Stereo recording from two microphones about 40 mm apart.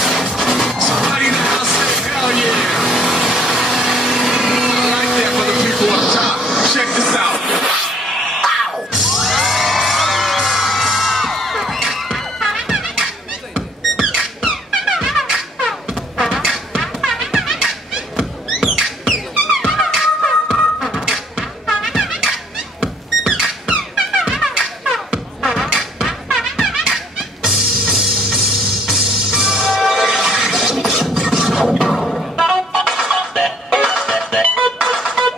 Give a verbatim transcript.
Somebody now say hell yeah. I like that for the people up top. Check this out.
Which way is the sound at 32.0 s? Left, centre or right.
Centre.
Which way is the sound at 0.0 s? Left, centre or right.
Centre.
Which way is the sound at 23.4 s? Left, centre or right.
Centre.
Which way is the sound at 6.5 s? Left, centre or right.
Centre.